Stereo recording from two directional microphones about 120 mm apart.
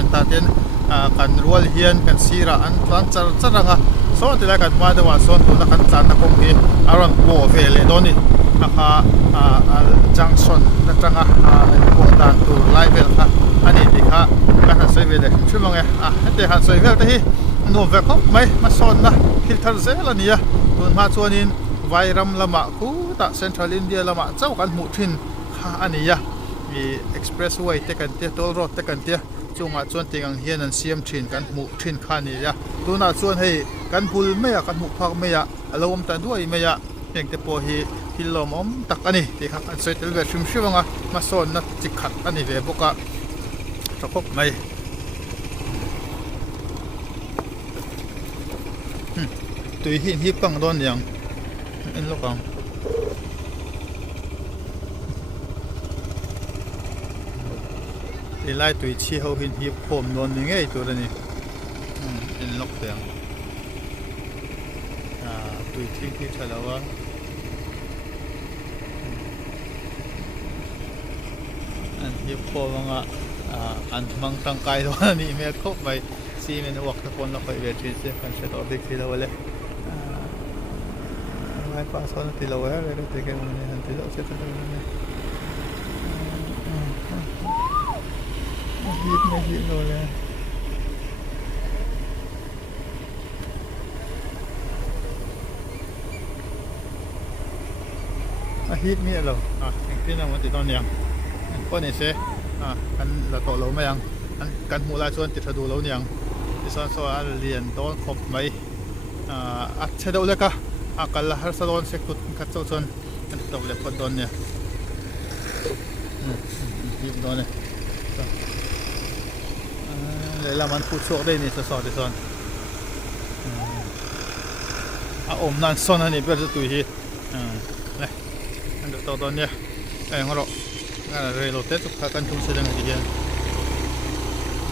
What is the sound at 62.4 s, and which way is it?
Speech, centre (ahead or behind).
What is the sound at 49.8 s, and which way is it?
Speech, 5° right (ahead or behind).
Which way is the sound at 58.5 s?
15° left (ahead or behind).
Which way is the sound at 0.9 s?
10° left (ahead or behind).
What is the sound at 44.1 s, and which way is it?
Speech, 10° left (ahead or behind).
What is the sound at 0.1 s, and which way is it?
Vehicle, 10° left (ahead or behind).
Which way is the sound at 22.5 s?
10° left (ahead or behind).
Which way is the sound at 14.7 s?
10° left (ahead or behind).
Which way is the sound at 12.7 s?
10° left (ahead or behind).